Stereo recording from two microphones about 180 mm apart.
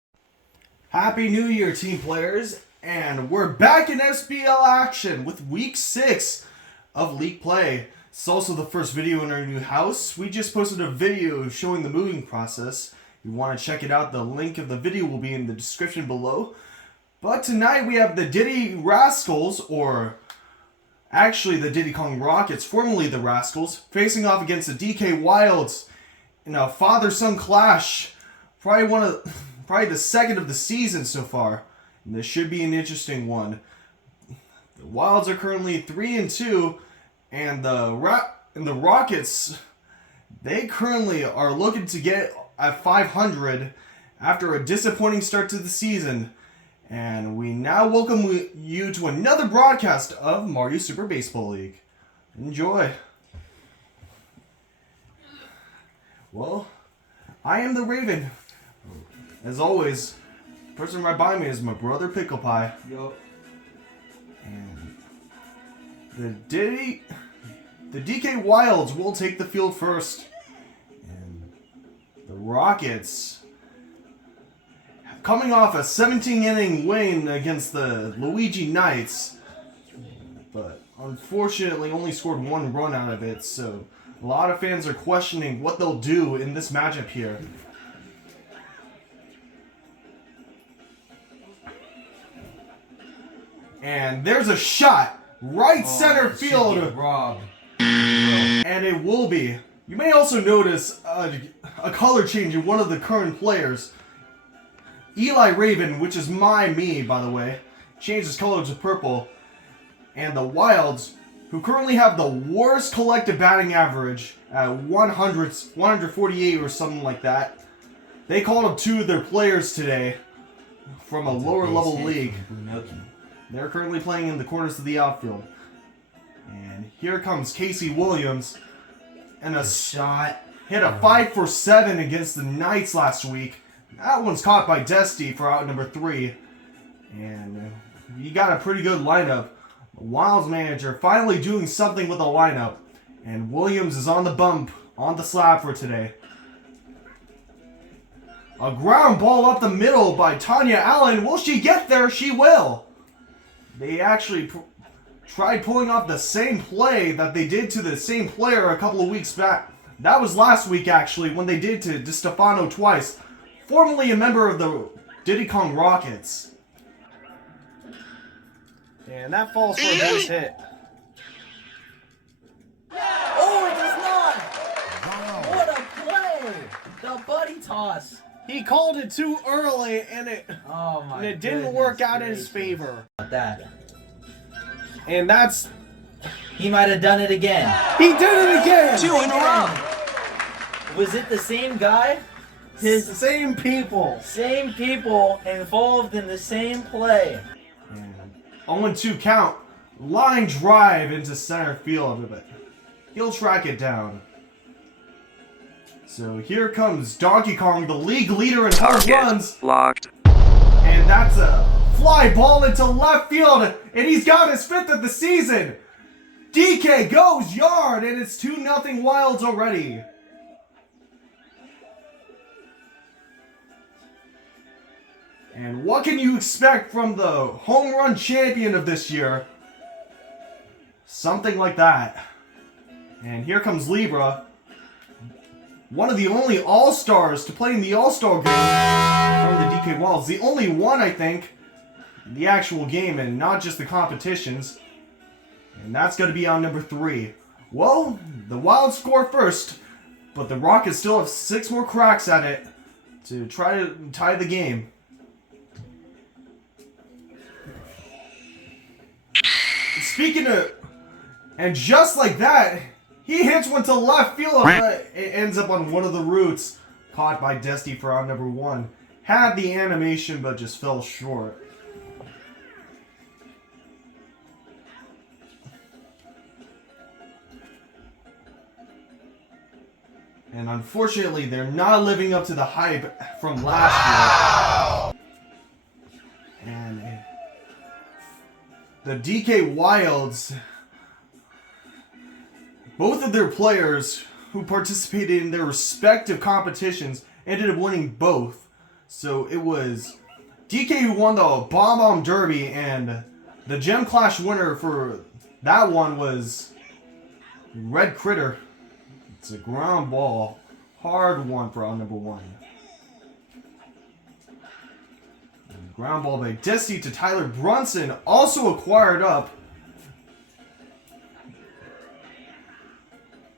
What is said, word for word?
Happy New Year, team players, and we're back in S B L action with week six of league play. It's also the first video in our new house. We just posted a video showing the moving process. If you want to check it out, the link of the video will be in the description below. But tonight we have the Diddy Rascals, or actually the Diddy Kong Rockets, formerly the Rascals, facing off against the D K Wilds in a father-son clash. Probably one of, probably the second of the season so far. And this should be an interesting one. The Wilds are currently three and two, and the Ra- and the Rockets, they currently are looking to get at five hundred after a disappointing start to the season. And we now welcome you to another broadcast of Mario Super Baseball League. Enjoy. Well, I am the Raven. As always, the person right by me is my brother Pickle Pie. Yo. And the Diddy, the D K Wilds will take the field first. And the Rockets, coming off a seventeen inning win against the Luigi Knights, but unfortunately only scored one run out of it, so a lot of fans are questioning what they'll do in this matchup here. And there's a shot, right oh, center field, robbed. And it will be. You may also notice a, a color change in one of the current players. Eli Raven, which is my me, by the way, changed his color to purple. And the Wilds, who currently have the worst collective batting average at one hundred, one forty-eight or something like that, they called up two of their players today from a lower level league. They're currently playing in the corners of the outfield. And here comes Casey Williams. And a shot. Hit a five for seven against the Knights last week. That one's caught by Dusty for out number three. And you got a pretty good lineup. The Wilds manager finally doing something with the lineup. And Williams is on the bump, on the slab for today. A ground ball up the middle by Tanya Allen. Will she get there? She will. They actually pr- tried pulling off the same play that they did to the same player a couple of weeks back. That was last week, actually, when they did to DeStefano twice. Formerly a member of the Diddy Kong Rockets. And that falls for a base hit. Oh, it does not! Wow. What a play! The buddy toss. He called it too early, and it, oh my and it didn't work out gracious. in his favor. Not that. And that's... He might have done it again. He did it again! Two in a row! Was it the same guy? His same people. Same people involved in the same play. oh and two count. Line drive into center field, but he'll track it down. So here comes Donkey Kong, the league leader in home runs. Locked. And that's a fly ball into left field, and he's got his fifth of the season. D K goes yard, and it's two nothing Wilds already. And what can you expect from the home run champion of this year? Something like that. And here comes Libra. One of the only All-Stars to play in the All-Star game from the D K Wilds. The only one, I think, in the actual game and not just the competitions. And that's going to be on number three. Well, the Wilds score first, but the Rockets still have six more cracks at it to try to tie the game. Speaking of... And just like that, he hits one to left field, but it ends up on one of the roots. Caught by Dusty for on number one. Had the animation, but just fell short. And unfortunately, they're not living up to the hype from last year. And the D K Wilds, both of their players who participated in their respective competitions ended up winning both. So it was D K who won the Bomb Bomb Derby, and the Gem Clash winner for that one was Red Critter. It's a ground ball. Hard one for on number one. And ground ball by Dusty to Tyler Brunson, also acquired up.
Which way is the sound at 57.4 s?
55° left (ahead or behind).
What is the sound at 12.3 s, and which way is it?
Speech, 50° left (ahead or behind).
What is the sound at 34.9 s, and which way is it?
Speech, 45° left (ahead or behind).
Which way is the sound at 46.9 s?
45° left (ahead or behind).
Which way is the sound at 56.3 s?
35° left (ahead or behind).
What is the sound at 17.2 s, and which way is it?
Speech, 45° left (ahead or behind).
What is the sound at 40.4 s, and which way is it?
Speech, 45° left (ahead or behind).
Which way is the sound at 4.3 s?
45° left (ahead or behind).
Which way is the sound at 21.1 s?
45° left (ahead or behind).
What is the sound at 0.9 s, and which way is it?
Speech, 50° left (ahead or behind).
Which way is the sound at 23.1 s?
45° left (ahead or behind).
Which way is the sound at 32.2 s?
45° left (ahead or behind).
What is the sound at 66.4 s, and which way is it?
Speech, 45° left (ahead or behind).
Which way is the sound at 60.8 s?
50° left (ahead or behind).